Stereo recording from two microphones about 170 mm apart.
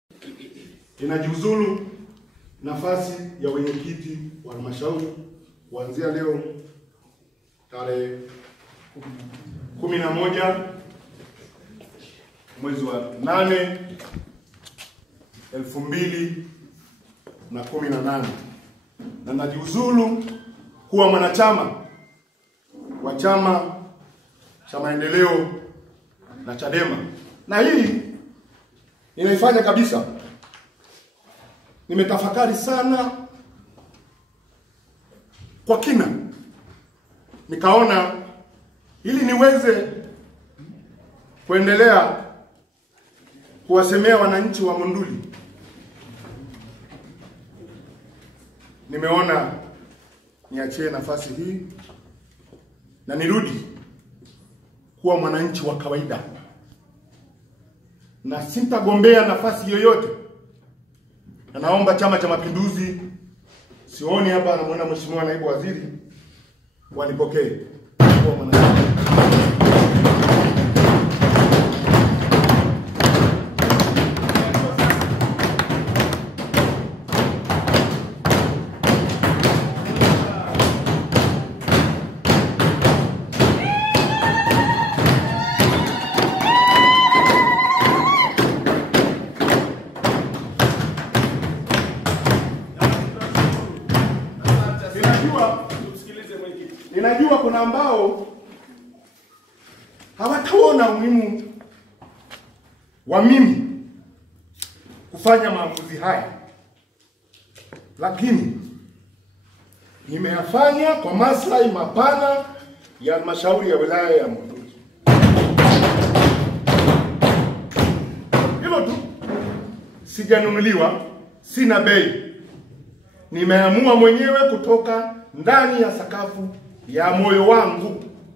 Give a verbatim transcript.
Ninajiuzulu nafasi ya wenyekiti wa halmashauri kuanzia leo tarehe kumi na moja mwezi wa nane elfu mbili na kumi na nane, na najiuzulu kuwa mwanachama wa Chama cha Maendeleo na Chadema. Na hii ninaifanya kabisa, nimetafakari sana kwa kina, nikaona ili niweze kuendelea kuwasemea wananchi wa Monduli, nimeona niachie nafasi hii na nirudi kuwa mwananchi wa kawaida, na sitagombea nafasi yoyote. Na naomba Chama cha Mapinduzi, sioni hapa anamuona mheshimiwa naibu waziri, walipokee kuwa mwananchi. Ninajua kuna ambao hawataona umuhimu wa mimi kufanya maamuzi haya, lakini nimeyafanya kwa maslahi mapana ya halmashauri ya wilaya ya Monduli. Hilo tu, sijanunuliwa, sina bei. Nimeamua mwenyewe kutoka ndani ya sakafu ya moyo wangu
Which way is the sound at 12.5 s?
Centre (ahead or behind).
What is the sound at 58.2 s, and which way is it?
A man's voice, 10° right (ahead or behind).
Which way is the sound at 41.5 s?
Centre (ahead or behind).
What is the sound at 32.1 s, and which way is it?
A man's voice, 25° right (ahead or behind).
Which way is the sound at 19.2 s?
15° right (ahead or behind).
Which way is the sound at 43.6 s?
10° right (ahead or behind).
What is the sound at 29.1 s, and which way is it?
A man's voice, 40° right (ahead or behind).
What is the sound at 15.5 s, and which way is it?
Speech, 15° right (ahead or behind).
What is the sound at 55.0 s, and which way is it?
A man's voice, 10° right (ahead or behind).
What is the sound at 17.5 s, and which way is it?
Speech, 15° right (ahead or behind).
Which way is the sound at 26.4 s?
5° right (ahead or behind).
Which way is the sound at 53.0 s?
15° right (ahead or behind).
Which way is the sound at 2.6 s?
Centre (ahead or behind).